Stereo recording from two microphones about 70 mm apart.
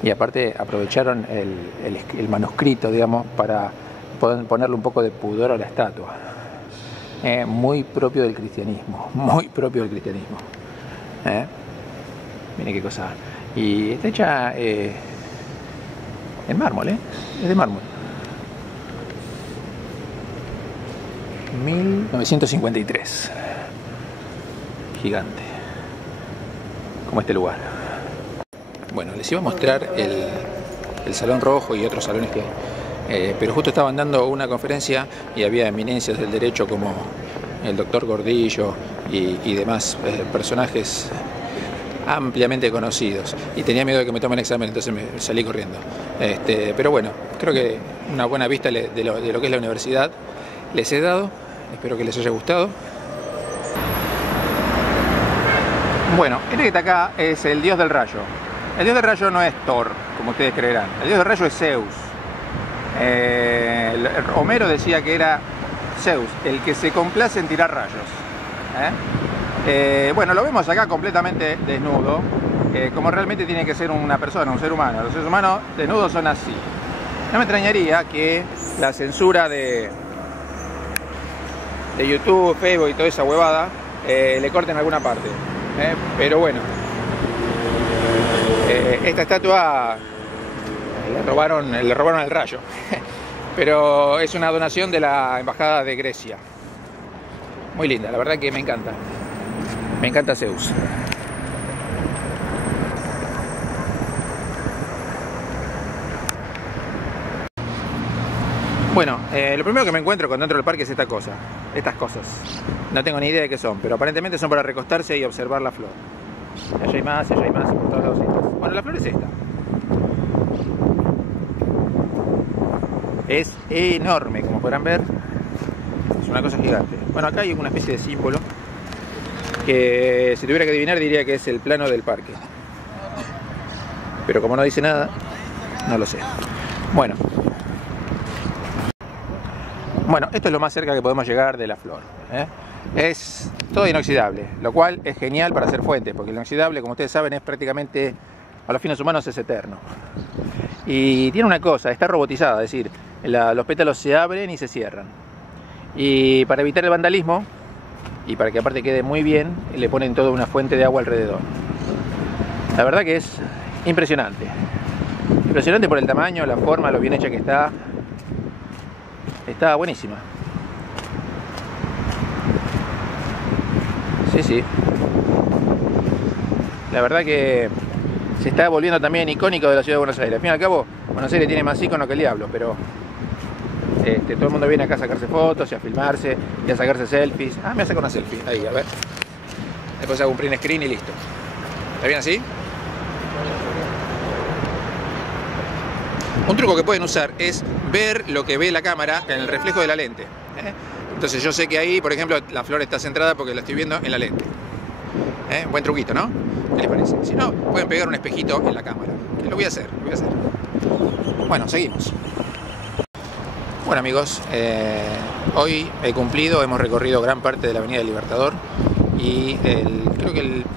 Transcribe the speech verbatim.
Y aparte aprovecharon el, el, el manuscrito, digamos, para poder ponerle un poco de pudor a la estatua. Eh, muy propio del cristianismo, muy propio del cristianismo. ¿Eh? Miren qué cosa. Y está hecha eh, en mármol, ¿eh? Es de mármol. mil novecientos cincuenta y tres. Gigante. Como este lugar. Bueno, les iba a mostrar el, el Salón Rojo y otros salones que... Eh, pero justo estaban dando una conferencia y había eminencias del derecho como el doctor Gordillo y, y demás eh, personajes ampliamente conocidos. Y tenía miedo de que me tomen el examen, entonces me salí corriendo. Este, pero bueno, creo que una buena vista de lo, de lo que es la universidad les he dado. Espero que les haya gustado. Bueno, este que está acá es el dios del rayo. El dios del rayo no es Thor, como ustedes creerán. El dios del rayo es Zeus. Eh, Homero decía que era Zeus, el que se complace en tirar rayos. ¿Eh? Eh, bueno, lo vemos acá completamente desnudo, eh, como realmente tiene que ser una persona, un ser humano. Los seres humanos desnudos son así. No me extrañaría que la censura de, de YouTube, Facebook y toda esa huevada eh, le corten alguna parte. ¿Eh? Pero bueno. Eh, esta estatua le robaron, le robaron el rayo, pero es una donación de la Embajada de Grecia. Muy linda, la verdad que me encanta. Me encanta Zeus. Bueno, eh, lo primero que me encuentro cuando entro al parque es esta cosa, estas cosas. No tengo ni idea de qué son, pero aparentemente son para recostarse y observar la flor. Y allá hay más, y allá hay más, y por todos lados hay más. Bueno, la flor es esta. Es enorme, como podrán ver. Es una cosa gigante. Bueno, acá hay una especie de símbolo que, si tuviera que adivinar, diría que es el plano del parque. Pero como no dice nada, no lo sé. Bueno. Bueno, esto es lo más cerca que podemos llegar de la flor. ¿eh? Es todo inoxidable, lo cual es genial para hacer fuentes, porque el inoxidable, como ustedes saben, es prácticamente, a los fines humanos, es eterno. Y tiene una cosa, está robotizada, es decir, la, los pétalos se abren y se cierran. Y para evitar el vandalismo, y para que aparte quede muy bien, le ponen toda una fuente de agua alrededor. La verdad que es impresionante. Impresionante por el tamaño, la forma, lo bien hecha que está. Está buenísima. Sí, sí. La verdad que se está volviendo también icónico de la ciudad de Buenos Aires. Al fin y al cabo, Buenos Aires tiene más icono que el diablo, pero este, todo el mundo viene acá a sacarse fotos y a filmarse y a sacarse selfies. Ah, me voy a sacar una selfie. Ahí, a ver. Después hago un print screen y listo. ¿Está bien así? Un truco que pueden usar es ver lo que ve la cámara en el reflejo de la lente. ¿eh? Entonces yo sé que ahí, por ejemplo, la flor está centrada porque la estoy viendo en la lente. ¿Eh? Buen truquito, ¿no? ¿Qué les parece? Si no, pueden pegar un espejito en la cámara. Que lo voy a hacer, lo voy a hacer. Bueno, seguimos. Bueno, amigos, eh, hoy he cumplido, hemos recorrido gran parte de la Avenida del Libertador y el, creo que el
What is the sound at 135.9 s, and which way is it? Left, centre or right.
Speech, left.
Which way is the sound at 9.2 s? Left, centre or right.
Left.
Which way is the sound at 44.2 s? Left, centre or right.
Centre.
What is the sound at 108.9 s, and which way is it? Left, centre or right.
Speech, centre.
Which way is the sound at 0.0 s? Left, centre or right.
Left.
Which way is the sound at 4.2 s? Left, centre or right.
Left.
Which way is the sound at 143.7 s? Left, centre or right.
Centre.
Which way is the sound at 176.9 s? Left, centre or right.
Centre.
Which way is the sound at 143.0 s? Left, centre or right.
Centre.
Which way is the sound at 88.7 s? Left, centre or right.
Left.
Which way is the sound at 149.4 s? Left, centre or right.
Right.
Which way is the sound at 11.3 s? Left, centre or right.
Left.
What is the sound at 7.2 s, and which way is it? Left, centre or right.
Speech, left.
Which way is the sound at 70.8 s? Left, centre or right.
Centre.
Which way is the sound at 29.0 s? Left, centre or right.
Centre.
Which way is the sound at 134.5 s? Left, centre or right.
Centre.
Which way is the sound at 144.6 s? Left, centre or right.
Right.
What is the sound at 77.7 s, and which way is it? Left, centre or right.
Speech, centre.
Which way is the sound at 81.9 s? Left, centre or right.
Left.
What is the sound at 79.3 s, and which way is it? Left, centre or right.
Speech, left.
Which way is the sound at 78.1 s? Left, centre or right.
Left.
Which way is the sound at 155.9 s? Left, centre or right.
Centre.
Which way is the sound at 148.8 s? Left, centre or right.
Centre.